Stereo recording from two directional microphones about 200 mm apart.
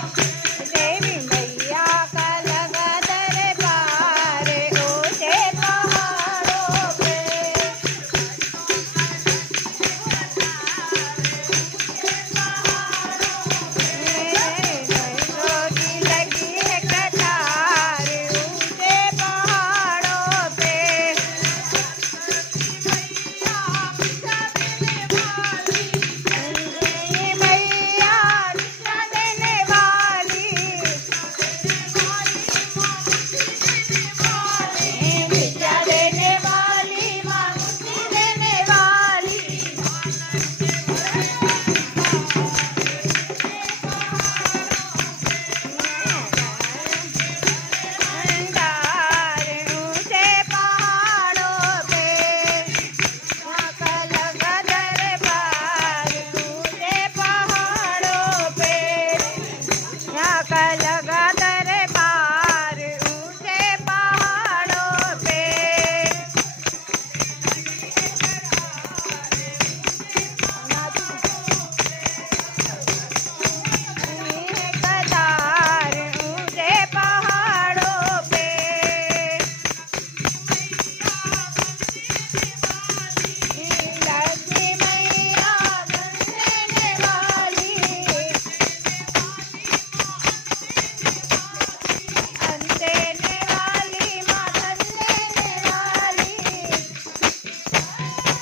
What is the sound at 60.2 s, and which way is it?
Music, 10° right (ahead or behind).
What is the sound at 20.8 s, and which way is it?
Music, centre (ahead or behind).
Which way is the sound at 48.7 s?
5° right (ahead or behind).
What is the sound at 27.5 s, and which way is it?
Music, 15° right (ahead or behind).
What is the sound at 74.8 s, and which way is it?
Music, 10° right (ahead or behind).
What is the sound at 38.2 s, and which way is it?
Music, 20° right (ahead or behind).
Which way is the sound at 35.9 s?
15° right (ahead or behind).